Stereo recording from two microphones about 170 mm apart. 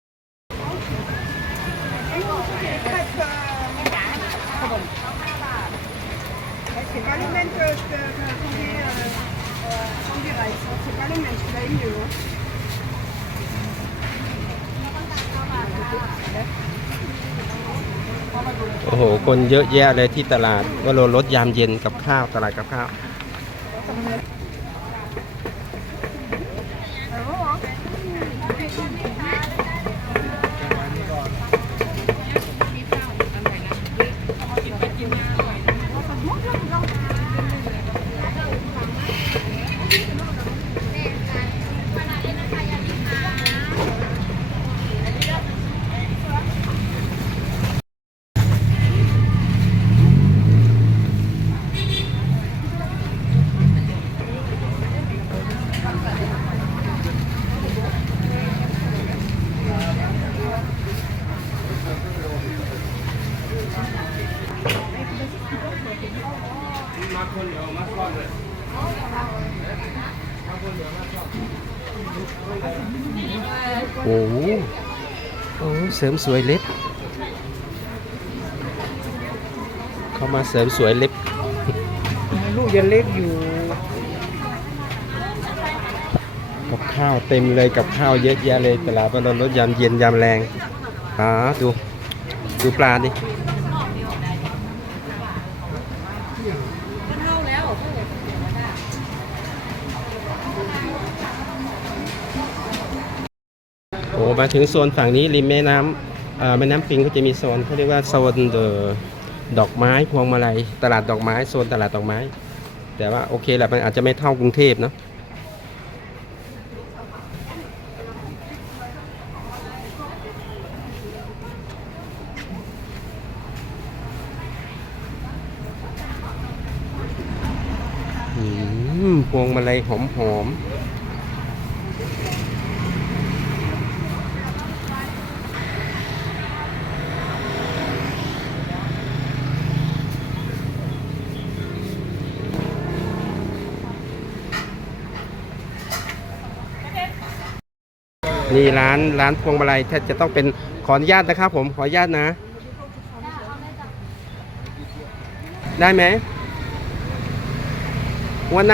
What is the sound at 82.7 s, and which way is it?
Speech, 65° left (ahead or behind).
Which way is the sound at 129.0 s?
20° left (ahead or behind).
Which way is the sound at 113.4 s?
30° left (ahead or behind).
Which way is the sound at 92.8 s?
10° left (ahead or behind).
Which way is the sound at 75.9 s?
15° left (ahead or behind).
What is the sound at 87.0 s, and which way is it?
Speech, 40° left (ahead or behind).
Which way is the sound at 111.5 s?
30° left (ahead or behind).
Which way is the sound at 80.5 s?
30° left (ahead or behind).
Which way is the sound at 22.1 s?
15° left (ahead or behind).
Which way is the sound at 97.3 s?
75° right (ahead or behind).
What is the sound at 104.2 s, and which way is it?
Speech, 30° left (ahead or behind).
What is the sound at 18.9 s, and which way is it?
Speech, 40° left (ahead or behind).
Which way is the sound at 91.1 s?
15° left (ahead or behind).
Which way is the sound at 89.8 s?
15° left (ahead or behind).